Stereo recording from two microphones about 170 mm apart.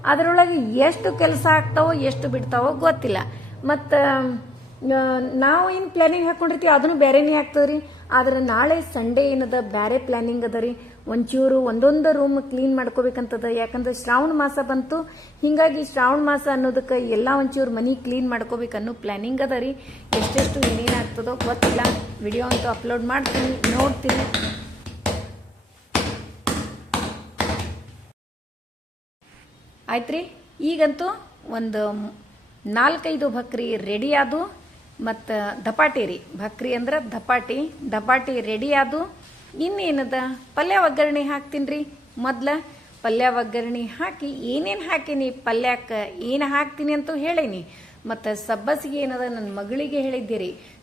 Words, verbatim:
ಅದರೊಳಗೆ ಎಷ್ಟು ಕೆಲಸ ಆಗ್ತಾವೋ ಎಷ್ಟು ಬಿಡ್ತಾವೋ ಗೊತ್ತಿಲ್ಲ. ಮತ್ತು ನಾವು ಏನು ಪ್ಲಾನಿಂಗ್ ಹಾಕೊಂಡಿರ್ತೀವಿ ಅದನ್ನು ಬೇರೆನೇ ಆಗ್ತದ್ರಿ. ಆದ್ರೆ ನಾಳೆ ಸಂಡೇ ಏನದ ಬೇರೆ ಪ್ಲಾನಿಂಗ್ ಅದ ರೀ. ಒಂಚೂರು ಒಂದೊಂದು ರೂಮ್ ಕ್ಲೀನ್ ಮಾಡ್ಕೋಬೇಕಂತದ. ಯಾಕಂದ್ರೆ ಶ್ರಾವಣ ಮಾಸ ಬಂತು, ಹಿಂಗಾಗಿ ಶ್ರಾವಣ ಮಾಸ ಅನ್ನೋದಕ್ಕೆ ಎಲ್ಲ ಒಂಚೂರು ಮನಿ ಕ್ಲೀನ್ ಮಾಡ್ಕೋಬೇಕನ್ನೋ ಪ್ಲಾನಿಂಗ್ ಅದ ರೀ. ಎಷ್ಟೆಷ್ಟು ಏನೇನಾಗ್ತದೋ ಗೊತ್ತಿಲ್ಲ. ವಿಡಿಯೋ ಅಂತೂ ಅಪ್ಲೋಡ್ ಮಾಡ್ತೀನಿ, ನೋಡ್ತೀನಿ. ಆಯ್ತ್ರಿ, ಈಗಂತೂ ಒಂದು ನಾಲ್ಕೈದು ಭಕ್ರಿ ರೆಡಿ ಆದು. ಮತ್ತು ದಪಾಟಿ ರೀ, ಭಕ್ರಿ ಅಂದ್ರೆ ದಪಾಟಿ ದಪಾಟಿ ರೆಡಿ ಆದು. ಇನ್ನೇನದ ಪಲ್ಯ ಒಗ್ಗರಣೆ ಹಾಕ್ತೀನಿ ರೀ. ಮೊದ್ಲ ಪಲ್ಯ ಒಗ್ಗರಣೆ ಹಾಕಿ ಏನೇನು ಹಾಕೀನಿ, ಪಲ್ಯಕ್ಕೆ ಏನು ಹಾಕ್ತೀನಿ ಅಂತೂ ಹೇಳೀನಿ. ಮತ್ತು ಸಬ್ಬಸಿಗೆ ಏನದ ನನ್ನ ಮಗಳಿಗೆ ಹೇಳಿದ್ದೀರಿ,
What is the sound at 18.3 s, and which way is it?
A woman's voice, centre (ahead or behind).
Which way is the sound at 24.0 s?
10° right (ahead or behind).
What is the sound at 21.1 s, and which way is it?
A woman's voice, 10° right (ahead or behind).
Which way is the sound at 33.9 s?
5° left (ahead or behind).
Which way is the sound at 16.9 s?
15° left (ahead or behind).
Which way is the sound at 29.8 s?
5° right (ahead or behind).